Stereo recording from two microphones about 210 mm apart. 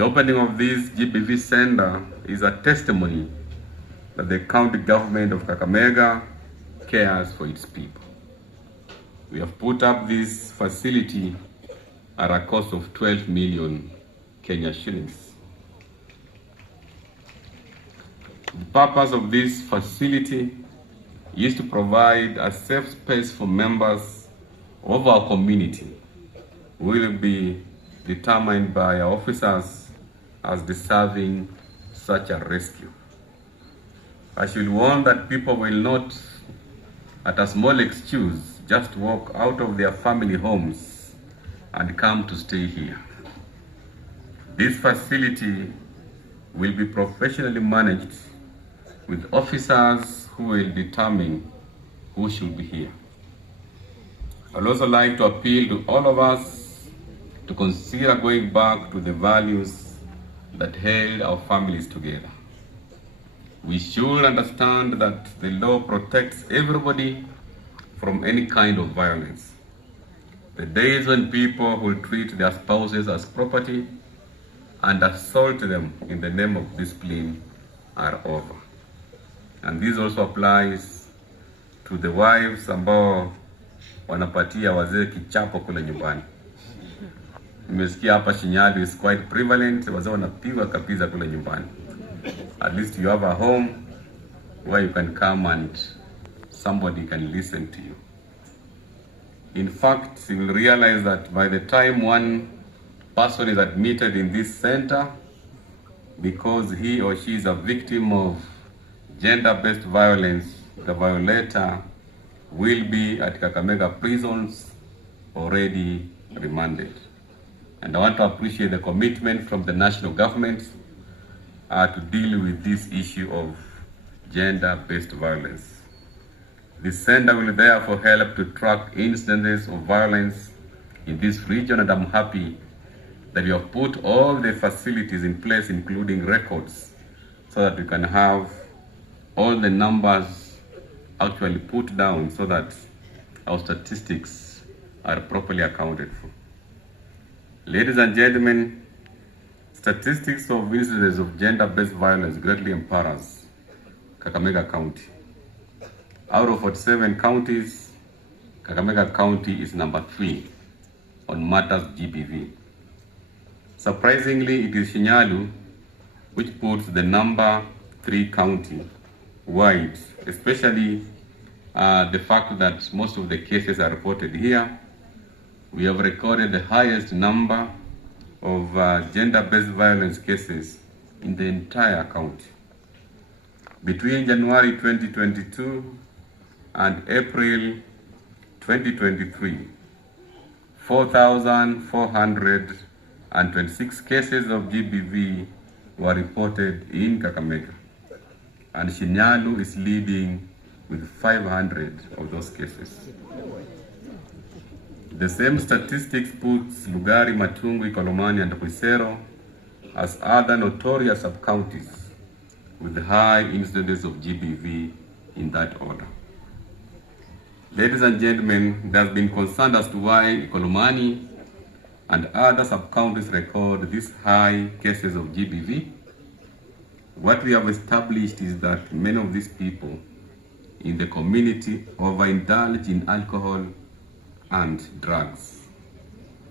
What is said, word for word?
The opening of this G B V center is a testimony that the county government of Kakamega cares for its people. We have put up this facility at a cost of twelve million Kenya shillings. The purpose of this facility is to provide a safe space for members of our community who will be determined by our officers as deserving such a rescue. I should warn that people will not, at a small excuse, just walk out of their family homes and come to stay here. This facility will be professionally managed with officers who will determine who should be here. I'd also like to appeal to all of us to consider going back to the values that held our families together. We should understand that the law protects everybody from any kind of violence. The days when people will treat their spouses as property and assault them in the name of discipline are over. And this also applies to the wives ambao wanapatia wazee kichapo kule nyumbani. Nimesikia hapa Shinyali is quite prevalent, wazee wanapigwa kabisa kule nyumbani. At least you have a home where you can come and somebody can listen to you. In fact, you will realize that by the time one person is admitted in this center, because he or she is a victim of gender-based violence, the violator will be at Kakamega prisons already remanded. And I want to appreciate the commitment from the national government uh, to deal with this issue of gender-based violence. The center will therefore help to track incidents of violence in this region, and I'm happy that we have put all the facilities in place, including records, so that we can have all the numbers actually put down so that our statistics are properly accounted for. Ladies and gentlemen, statistics of incidents of gender-based violence greatly embarrass Kakamega County. Out of forty-seven counties, Kakamega County is number three on matters G B V. Surprisingly, it is Shinyalu which puts the number three county wide, especially uh, the fact that most of the cases are reported here. We have recorded the highest number of uh, gender-based violence cases in the entire county. Between January twenty twenty-two and April twenty twenty-three, four thousand four hundred twenty-six cases of G B V were reported in Kakamega, and Shinyalu is leading with five hundred of those cases. The same statistics puts Lugari, Matungwi, Kolomani, and Kwisero as other notorious sub-counties with high incidences of G B V in that order. Ladies and gentlemen, there has been concern as to why Kolomani and other sub-counties record these high cases of G B V. What we have established is that many of these people in the community overindulge in alcohol and drugs.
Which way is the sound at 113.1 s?
50° right (ahead or behind).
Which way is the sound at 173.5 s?
50° right (ahead or behind).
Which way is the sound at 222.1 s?
50° right (ahead or behind).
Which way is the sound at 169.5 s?
50° right (ahead or behind).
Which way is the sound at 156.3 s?
55° right (ahead or behind).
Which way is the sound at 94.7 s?
55° right (ahead or behind).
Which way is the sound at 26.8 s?
60° right (ahead or behind).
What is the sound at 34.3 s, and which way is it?
Speech, 60° right (ahead or behind).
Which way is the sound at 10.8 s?
60° right (ahead or behind).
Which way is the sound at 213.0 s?
50° right (ahead or behind).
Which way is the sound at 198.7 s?
50° right (ahead or behind).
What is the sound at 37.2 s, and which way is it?
Speech, 65° right (ahead or behind).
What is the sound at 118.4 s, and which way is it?
A man's voice, 55° right (ahead or behind).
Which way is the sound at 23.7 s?
55° right (ahead or behind).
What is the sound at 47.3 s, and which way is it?
Speech, 60° right (ahead or behind).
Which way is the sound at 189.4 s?
55° right (ahead or behind).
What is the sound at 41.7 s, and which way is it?
Speech, 55° right (ahead or behind).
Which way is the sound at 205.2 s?
55° right (ahead or behind).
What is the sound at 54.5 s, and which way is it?
A man's voice, 50° right (ahead or behind).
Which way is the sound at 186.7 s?
55° right (ahead or behind).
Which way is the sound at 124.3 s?
60° right (ahead or behind).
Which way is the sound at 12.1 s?
60° right (ahead or behind).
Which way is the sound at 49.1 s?
60° right (ahead or behind).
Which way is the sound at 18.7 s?
55° right (ahead or behind).